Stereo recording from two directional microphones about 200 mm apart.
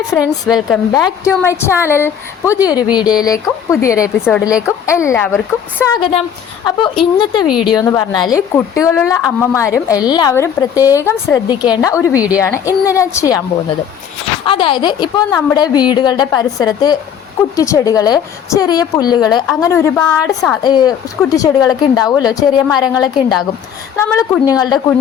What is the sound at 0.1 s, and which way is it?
A woman's voice, centre (ahead or behind).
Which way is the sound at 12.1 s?
5° right (ahead or behind).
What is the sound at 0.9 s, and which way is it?
A woman's voice, 15° left (ahead or behind).